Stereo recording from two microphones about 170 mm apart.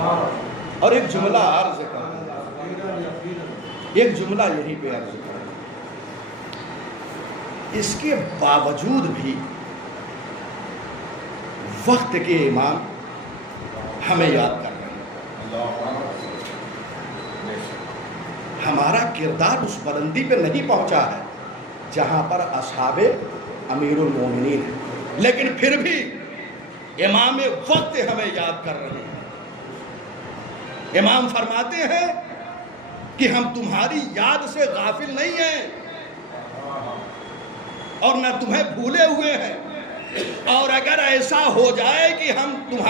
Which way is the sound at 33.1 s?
50° right (ahead or behind).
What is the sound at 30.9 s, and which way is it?
A man's voice, 50° right (ahead or behind).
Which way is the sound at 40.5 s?
50° right (ahead or behind).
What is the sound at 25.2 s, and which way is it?
A man's voice, 45° right (ahead or behind).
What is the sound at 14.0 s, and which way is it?
A man's voice, 45° right (ahead or behind).